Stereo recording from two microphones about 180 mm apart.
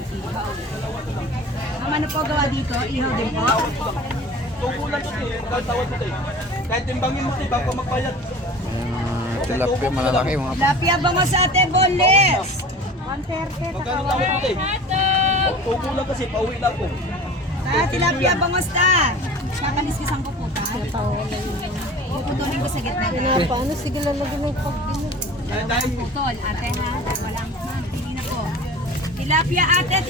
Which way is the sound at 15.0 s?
40° right (ahead or behind).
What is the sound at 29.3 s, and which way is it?
Speech, 45° right (ahead or behind).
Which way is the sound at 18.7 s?
35° right (ahead or behind).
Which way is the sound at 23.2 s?
30° right (ahead or behind).